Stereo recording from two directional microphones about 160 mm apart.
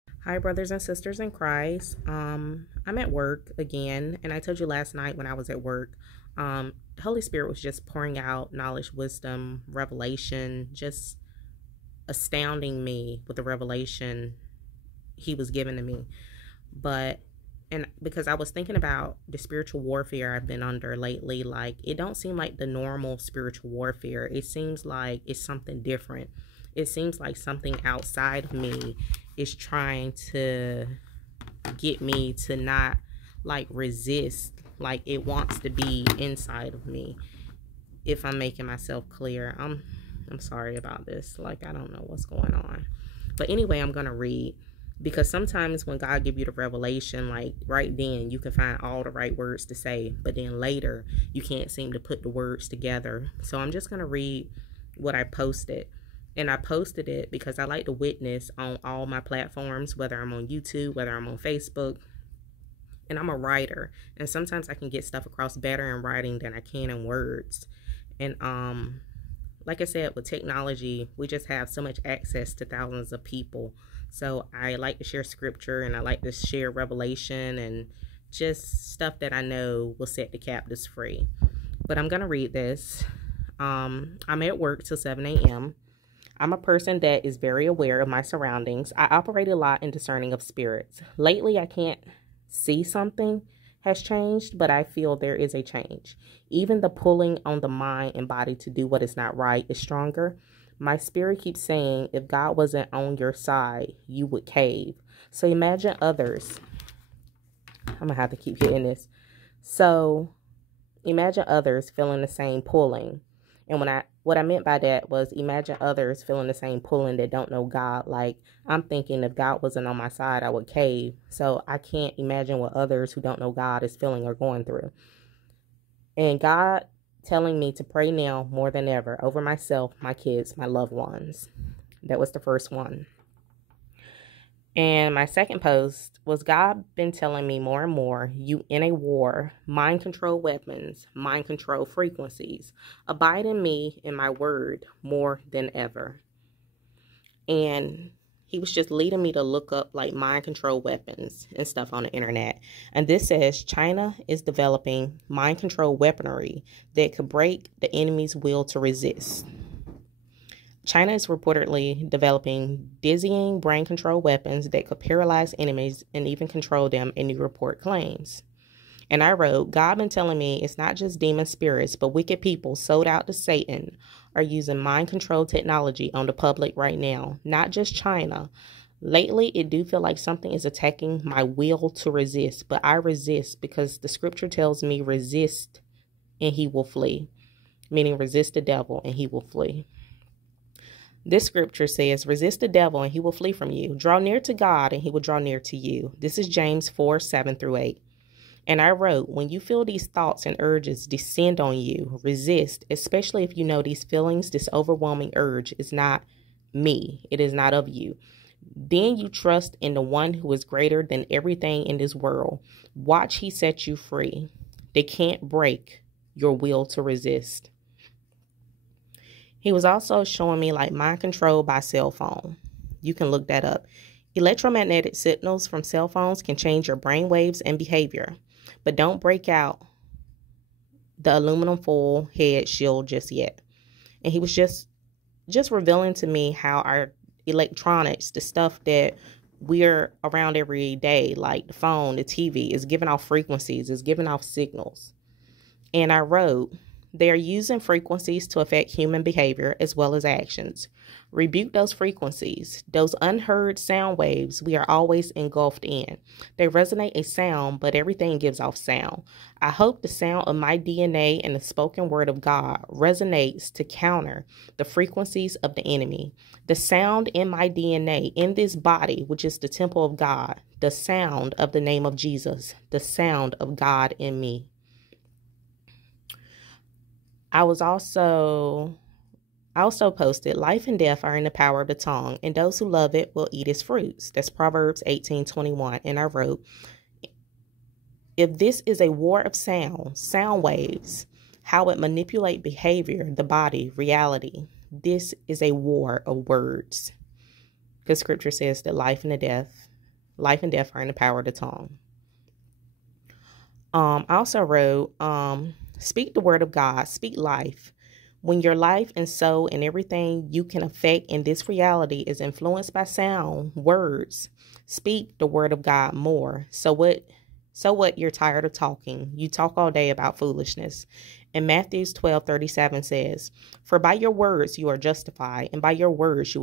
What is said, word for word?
Hi, brothers and sisters in Christ. Um, I'm at work again, and I told you last night when I was at work, um, the Holy Spirit was just pouring out knowledge, wisdom, revelation, just astounding me with the revelation he was giving to me. But, and because I was thinking about the spiritual warfare I've been under lately, like, it don't seem like the normal spiritual warfare. It seems like it's something different. It seems like something outside of me is trying to get me to not like resist like it wants to be inside of me. If I'm making myself clear, I'm I'm sorry about this. Like, I don't know what's going on. But anyway, I'm gonna read, because sometimes when God give you the revelation, like right then you can find all the right words to say, but then later you can't seem to put the words together. So I'm just gonna read what I posted. And I posted it because I like to witness on all my platforms, whether I'm on YouTube, whether I'm on Facebook. And I'm a writer. And sometimes I can get stuff across better in writing than I can in words. And um, like I said, with technology, we just have so much access to thousands of people. So I like to share scripture, and I like to share revelation and just stuff that I know will set the captives free. But I'm going to read this. Um, I'm at work till seven A M I'm a person that is very aware of my surroundings. I operate a lot in discerning of spirits. Lately, I can't see something has changed, but I feel there is a change. Even the pulling on the mind and body to do what is not right is stronger. My spirit keeps saying, if God wasn't on your side, you would cave. So imagine others. I'm going to have to keep hitting this. So imagine others feeling the same pulling. And when I, what I meant by that was, imagine others feeling the same pulling that don't know God. Like, I'm thinking if God wasn't on my side, I would cave. So I can't imagine what others who don't know God is feeling or going through. And God telling me to pray now more than ever over myself, my kids, my loved ones. That was the first one. And my second post was, God been telling me more and more, you in a war, mind control weapons, mind control frequencies. Abide in me and my word more than ever. And he was just leading me to look up like mind control weapons and stuff on the internet. And this says China is developing mind control weaponry that could break the enemy's will to resist. China is reportedly developing dizzying brain control weapons that could paralyze enemies and even control them, a new report claims. And I wrote, God been telling me it's not just demon spirits, but wicked people sold out to Satan are using mind control technology on the public right now, not just China. Lately, it do feel like something is attacking my will to resist, but I resist because the scripture tells me resist and he will flee, meaning resist the devil and he will flee. This scripture says, resist the devil and he will flee from you. Draw near to God and he will draw near to you. This is James four, seven through eight. And I wrote, when you feel these thoughts and urges descend on you, resist, especially if you know these feelings, this overwhelming urge is not me. It is not of you. Then you trust in the one who is greater than everything in this world. Watch he set you free. They can't break your will to resist. He was also showing me like mind control by cell phone. You can look that up. Electromagnetic signals from cell phones can change your brain waves and behavior. But don't break out the aluminum foil head shield just yet. And he was just, just revealing to me how our electronics, the stuff that we're around every day, like the phone, the T V, is giving off frequencies, is giving off signals. And I wrote, they are using frequencies to affect human behavior as well as actions. Rebuke those frequencies, those unheard sound waves we are always engulfed in. They resonate a sound, but everything gives off sound. I hope the sound of my D N A and the spoken word of God resonates to counter the frequencies of the enemy. The sound in my D N A, in this body, which is the temple of God, the sound of the name of Jesus, the sound of God in me. I was also, I also posted, life and death are in the power of the tongue, and those who love it will eat its fruits. That's Proverbs eighteen twenty-one. And I wrote, if this is a war of sound, sound waves, how it manipulate behavior, the body, reality, this is a war of words. Because scripture says that life and the death, life and death are in the power of the tongue. Um, I also wrote, um, speak the word of God, speak life. When your life and soul and everything you can affect in this reality is influenced by sound, words, speak the word of God more. So what, so what you're tired of talking? You talk all day about foolishness. And Matthew twelve thirty-seven says, for by your words you are justified, and by your words you will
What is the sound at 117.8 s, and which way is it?
Speech, 25° right (ahead or behind).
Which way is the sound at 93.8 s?
30° right (ahead or behind).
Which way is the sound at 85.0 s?
25° right (ahead or behind).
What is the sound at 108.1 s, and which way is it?
Speech, 25° right (ahead or behind).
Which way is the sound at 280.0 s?
35° right (ahead or behind).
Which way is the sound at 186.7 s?
30° right (ahead or behind).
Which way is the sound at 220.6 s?
40° right (ahead or behind).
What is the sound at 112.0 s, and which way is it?
Speech, 10° right (ahead or behind).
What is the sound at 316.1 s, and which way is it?
Speech, 25° right (ahead or behind).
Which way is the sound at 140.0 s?
25° right (ahead or behind).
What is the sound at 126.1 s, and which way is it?
Speech, 30° right (ahead or behind).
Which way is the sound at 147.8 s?
20° right (ahead or behind).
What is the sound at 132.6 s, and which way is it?
Speech, 10° right (ahead or behind).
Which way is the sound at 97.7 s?
15° right (ahead or behind).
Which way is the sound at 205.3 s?
30° right (ahead or behind).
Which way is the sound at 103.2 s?
30° right (ahead or behind).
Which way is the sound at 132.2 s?
25° right (ahead or behind).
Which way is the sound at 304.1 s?
40° right (ahead or behind).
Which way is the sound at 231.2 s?
45° right (ahead or behind).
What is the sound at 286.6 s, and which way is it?
Speech, 25° right (ahead or behind).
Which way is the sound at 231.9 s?
40° right (ahead or behind).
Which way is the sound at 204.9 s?
15° right (ahead or behind).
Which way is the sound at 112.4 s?
30° right (ahead or behind).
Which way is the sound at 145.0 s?
10° right (ahead or behind).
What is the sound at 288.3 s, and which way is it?
Speech, 40° right (ahead or behind).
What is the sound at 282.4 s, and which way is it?
Speech, 40° right (ahead or behind).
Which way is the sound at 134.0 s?
30° right (ahead or behind).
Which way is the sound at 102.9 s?
10° right (ahead or behind).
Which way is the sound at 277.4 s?
35° right (ahead or behind).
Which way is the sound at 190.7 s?
35° right (ahead or behind).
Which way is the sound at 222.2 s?
25° right (ahead or behind).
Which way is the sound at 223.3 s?
40° right (ahead or behind).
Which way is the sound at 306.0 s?
40° right (ahead or behind).